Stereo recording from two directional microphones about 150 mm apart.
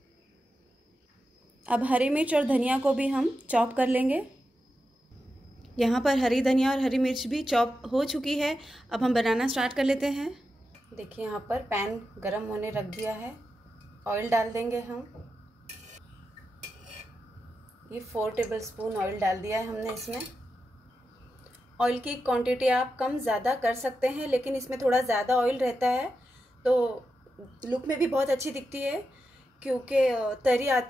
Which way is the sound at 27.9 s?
20° right (ahead or behind).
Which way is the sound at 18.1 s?
15° right (ahead or behind).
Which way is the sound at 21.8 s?
10° right (ahead or behind).